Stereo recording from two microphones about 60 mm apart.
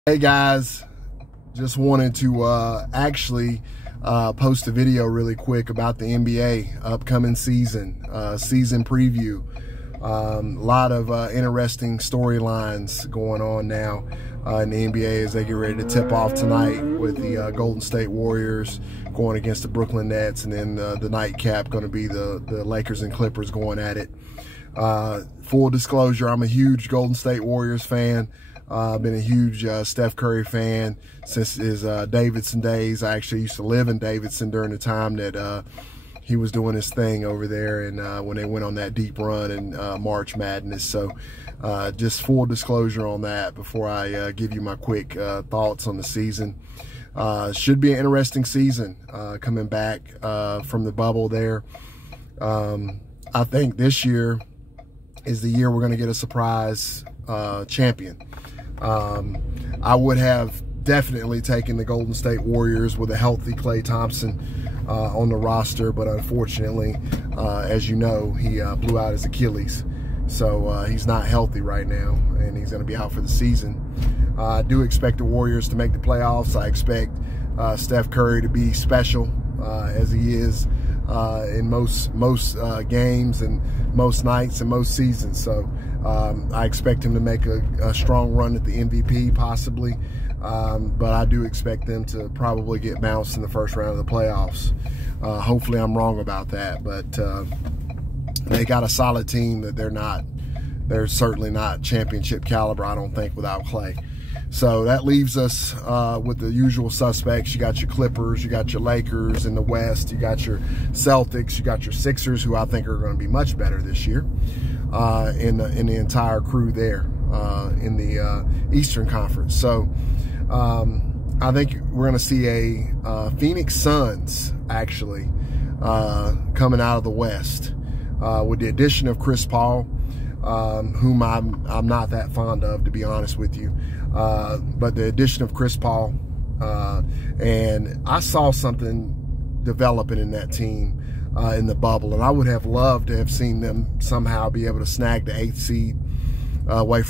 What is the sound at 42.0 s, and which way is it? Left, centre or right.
Speech, right.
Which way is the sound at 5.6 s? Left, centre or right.
Centre.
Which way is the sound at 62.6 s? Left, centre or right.
Right.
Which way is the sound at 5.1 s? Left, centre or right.
Centre.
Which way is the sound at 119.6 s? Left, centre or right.
Centre.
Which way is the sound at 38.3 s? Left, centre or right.
Right.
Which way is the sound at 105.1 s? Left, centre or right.
Centre.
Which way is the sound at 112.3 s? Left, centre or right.
Centre.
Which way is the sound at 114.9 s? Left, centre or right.
Right.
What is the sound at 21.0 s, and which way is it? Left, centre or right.
A man's voice, centre.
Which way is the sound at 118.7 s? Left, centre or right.
Right.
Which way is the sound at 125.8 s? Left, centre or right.
Right.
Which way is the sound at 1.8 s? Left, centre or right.
Right.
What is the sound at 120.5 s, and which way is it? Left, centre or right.
Speech, right.